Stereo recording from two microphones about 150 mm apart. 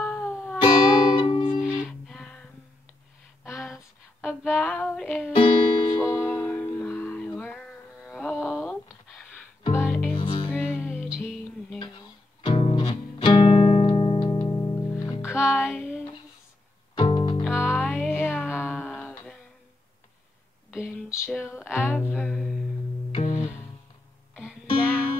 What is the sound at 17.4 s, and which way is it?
Music, 15° left (ahead or behind).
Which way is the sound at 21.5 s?
15° left (ahead or behind).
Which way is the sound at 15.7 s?
15° left (ahead or behind).